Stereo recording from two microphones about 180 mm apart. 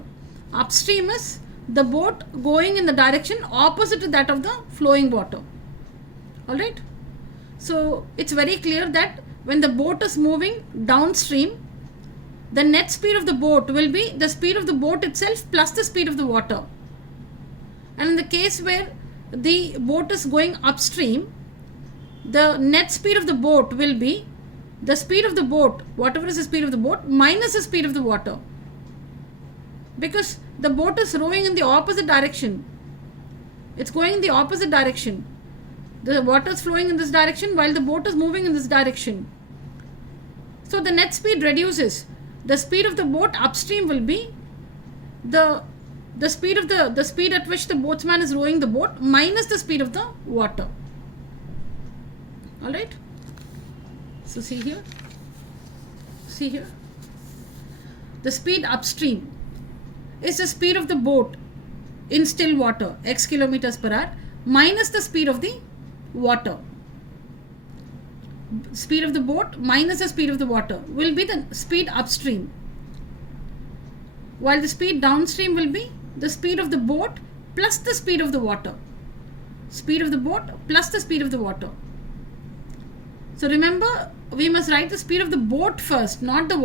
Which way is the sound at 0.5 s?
70° right (ahead or behind).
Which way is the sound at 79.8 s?
70° right (ahead or behind).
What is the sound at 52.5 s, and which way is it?
Speech, 70° right (ahead or behind).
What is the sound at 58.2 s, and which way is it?
A woman's voice, 70° right (ahead or behind).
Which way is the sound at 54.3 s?
75° right (ahead or behind).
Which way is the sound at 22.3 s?
70° right (ahead or behind).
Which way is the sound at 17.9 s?
70° right (ahead or behind).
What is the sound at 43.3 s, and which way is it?
A woman's voice, 70° right (ahead or behind).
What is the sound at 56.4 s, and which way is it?
Speech, 80° right.